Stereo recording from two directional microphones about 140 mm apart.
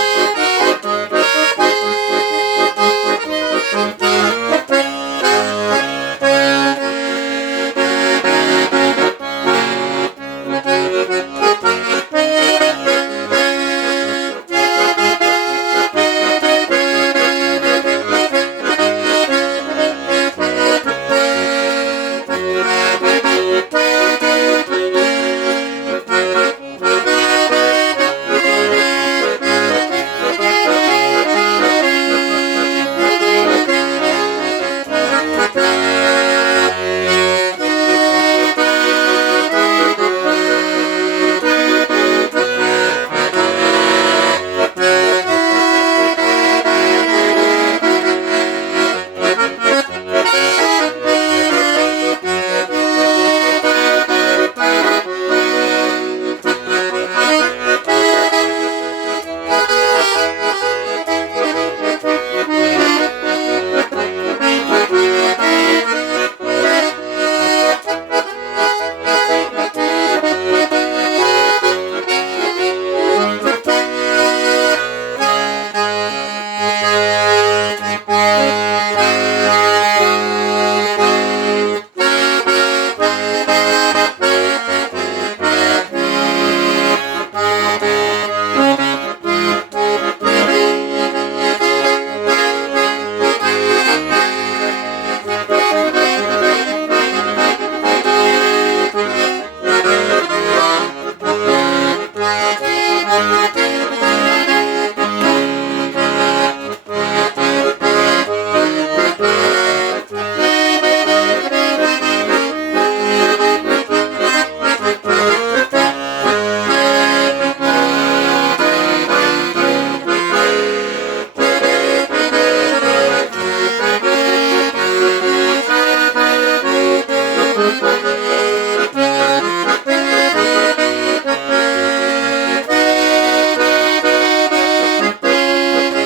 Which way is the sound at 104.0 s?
25° right (ahead or behind).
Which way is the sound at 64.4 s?
25° right (ahead or behind).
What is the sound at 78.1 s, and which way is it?
Accordion, 35° right (ahead or behind).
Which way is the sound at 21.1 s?
25° right (ahead or behind).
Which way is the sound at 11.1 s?
30° right (ahead or behind).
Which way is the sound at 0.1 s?
35° right (ahead or behind).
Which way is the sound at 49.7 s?
25° right (ahead or behind).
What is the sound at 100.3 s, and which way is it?
Accordion, 15° right (ahead or behind).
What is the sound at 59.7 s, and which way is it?
Accordion, 30° right (ahead or behind).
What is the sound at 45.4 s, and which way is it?
Accordion, 20° right (ahead or behind).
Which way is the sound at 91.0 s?
25° right (ahead or behind).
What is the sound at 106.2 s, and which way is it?
Accordion, 20° right (ahead or behind).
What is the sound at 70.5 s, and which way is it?
Accordion, 30° right (ahead or behind).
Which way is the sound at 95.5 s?
30° right (ahead or behind).